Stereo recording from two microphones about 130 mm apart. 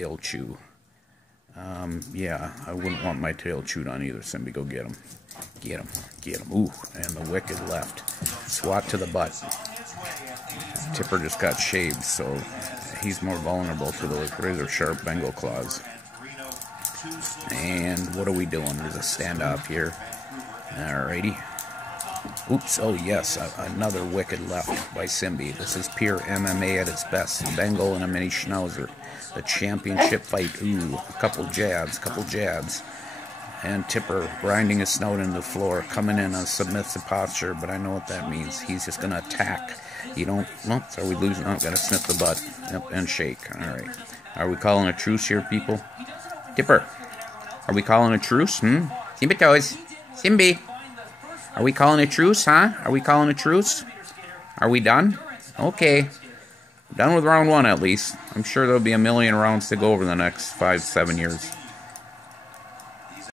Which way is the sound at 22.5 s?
Centre (ahead or behind).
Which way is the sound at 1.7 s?
Centre (ahead or behind).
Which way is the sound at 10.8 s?
Centre (ahead or behind).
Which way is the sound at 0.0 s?
Centre (ahead or behind).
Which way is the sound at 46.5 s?
5° left (ahead or behind).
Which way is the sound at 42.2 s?
Centre (ahead or behind).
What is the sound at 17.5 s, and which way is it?
Speech, centre (ahead or behind).